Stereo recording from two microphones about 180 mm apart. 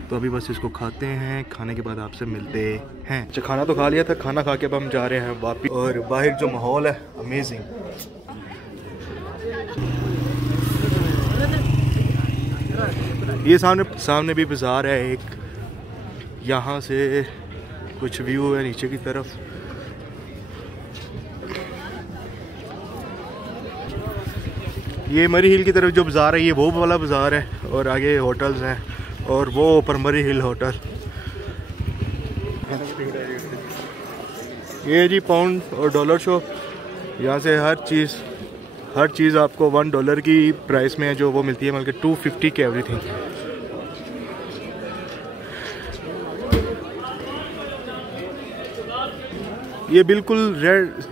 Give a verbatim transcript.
तो अभी बस इसको खाते हैं, खाने के बाद आपसे मिलते हैं। अच्छा खाना तो खा लिया था, खाना खा के अब हम जा रहे हैं वापस। और बाहर जो माहौल है अमेजिंग। ये सामने सामने भी बाज़ार है एक, यहाँ से कुछ व्यू है नीचे की तरफ। ये मरी हिल की तरफ जो बाज़ार है ये वो वाला बाज़ार है, और आगे होटल्स हैं, और वो ऊपर मरी हिल होटल। ये जी पाउंड और डॉलर शो, यहाँ से हर चीज़ हर चीज़ आपको वन डॉलर की प्राइस में जो वो मिलती है, बल्कि टू फिफ्टी की एवरीथिंग। ये बिल्कुल रेड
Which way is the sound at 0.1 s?
Centre (ahead or behind).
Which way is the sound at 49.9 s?
Centre (ahead or behind).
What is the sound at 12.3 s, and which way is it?
Vehicle, 60° left (ahead or behind).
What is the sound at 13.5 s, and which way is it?
Speech, 15° left (ahead or behind).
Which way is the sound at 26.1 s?
5° left (ahead or behind).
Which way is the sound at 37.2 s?
10° left (ahead or behind).